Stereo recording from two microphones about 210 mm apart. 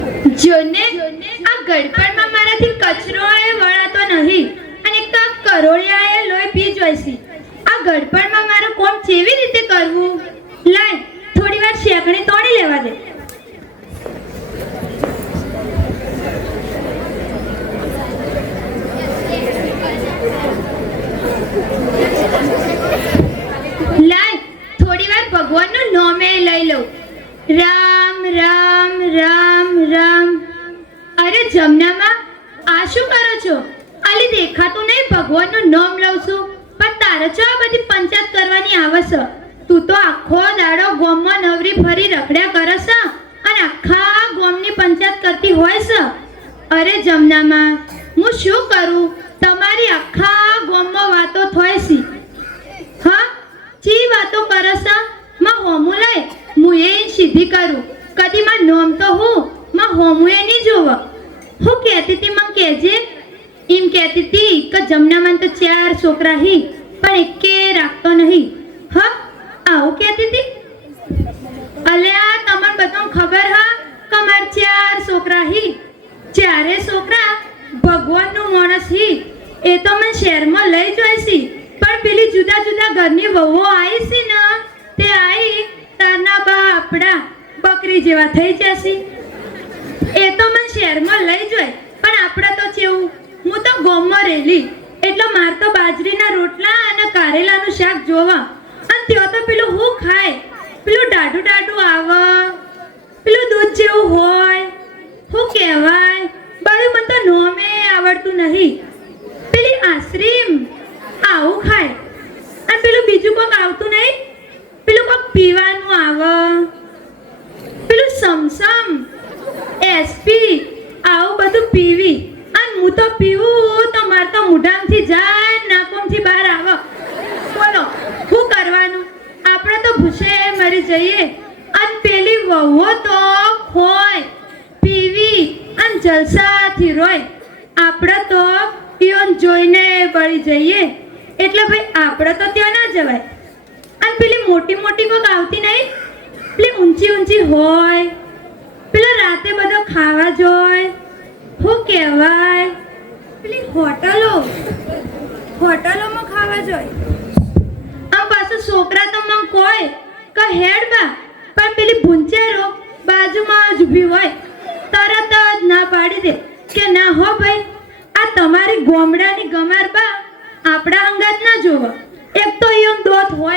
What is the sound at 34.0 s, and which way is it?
A woman's voice, 55° left (ahead or behind).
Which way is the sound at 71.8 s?
55° left (ahead or behind).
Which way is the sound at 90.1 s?
55° left (ahead or behind).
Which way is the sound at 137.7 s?
60° left (ahead or behind).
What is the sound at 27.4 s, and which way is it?
Child singing, 60° left (ahead or behind).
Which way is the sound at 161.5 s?
55° left (ahead or behind).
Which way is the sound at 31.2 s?
55° left (ahead or behind).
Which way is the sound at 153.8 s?
60° left (ahead or behind).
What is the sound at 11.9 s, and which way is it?
A woman's voice, 60° left (ahead or behind).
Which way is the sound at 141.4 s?
60° left (ahead or behind).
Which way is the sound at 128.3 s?
60° left (ahead or behind).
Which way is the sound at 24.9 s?
60° left (ahead or behind).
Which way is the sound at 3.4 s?
60° left (ahead or behind).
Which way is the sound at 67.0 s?
55° left (ahead or behind).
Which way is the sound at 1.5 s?
60° left (ahead or behind).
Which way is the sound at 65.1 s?
60° left (ahead or behind).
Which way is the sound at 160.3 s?
55° left (ahead or behind).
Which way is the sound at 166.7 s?
60° left (ahead or behind).